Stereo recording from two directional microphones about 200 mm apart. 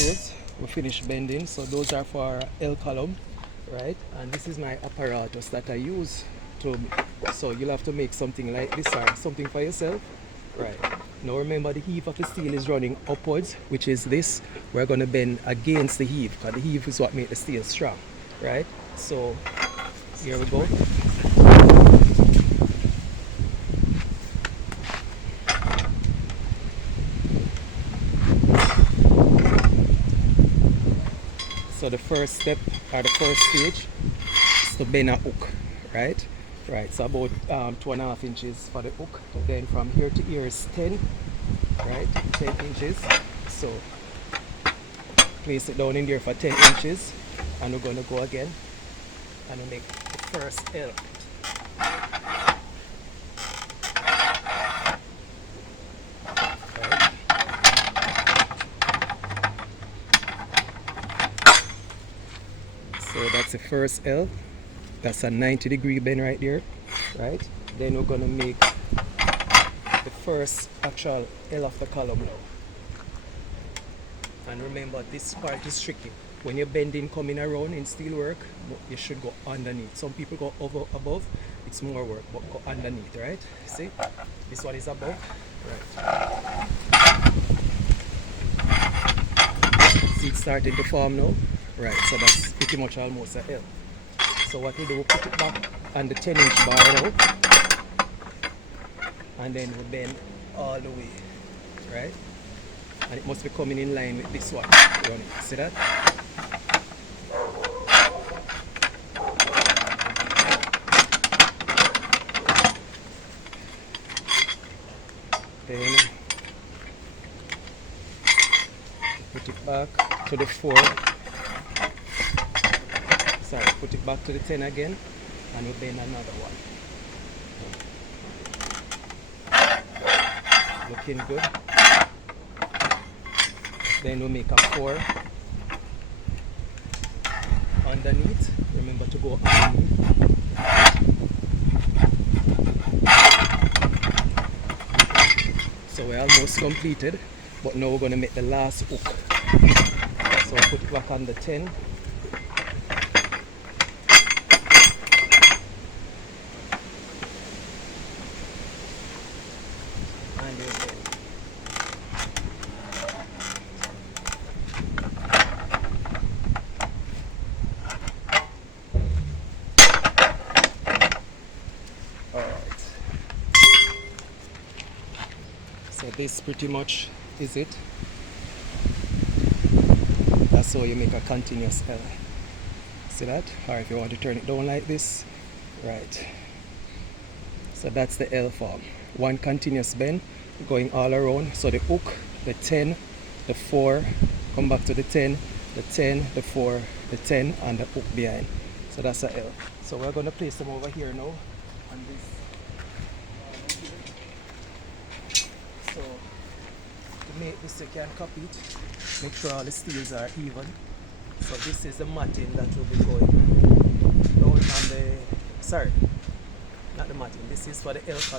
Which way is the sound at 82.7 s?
45° right (ahead or behind).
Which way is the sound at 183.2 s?
45° right (ahead or behind).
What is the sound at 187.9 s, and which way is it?
Speech, 50° right (ahead or behind).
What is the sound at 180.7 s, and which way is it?
Speech, 45° right (ahead or behind).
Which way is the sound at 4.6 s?
50° right (ahead or behind).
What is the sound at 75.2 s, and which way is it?
Speech, 35° right (ahead or behind).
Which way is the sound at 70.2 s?
35° right (ahead or behind).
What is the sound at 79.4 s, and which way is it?
Speech, 35° right (ahead or behind).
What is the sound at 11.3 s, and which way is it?
Speech, 35° right (ahead or behind).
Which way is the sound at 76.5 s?
50° right (ahead or behind).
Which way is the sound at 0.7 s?
35° right (ahead or behind).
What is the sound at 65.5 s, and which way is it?
Speech, 50° right (ahead or behind).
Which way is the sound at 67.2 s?
40° right (ahead or behind).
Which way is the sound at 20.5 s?
35° right (ahead or behind).